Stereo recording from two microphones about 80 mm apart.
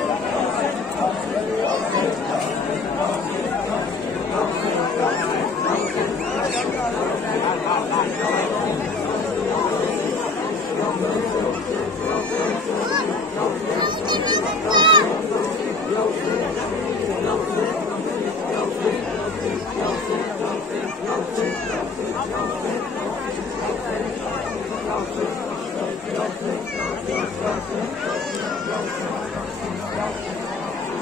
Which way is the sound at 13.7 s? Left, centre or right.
Right.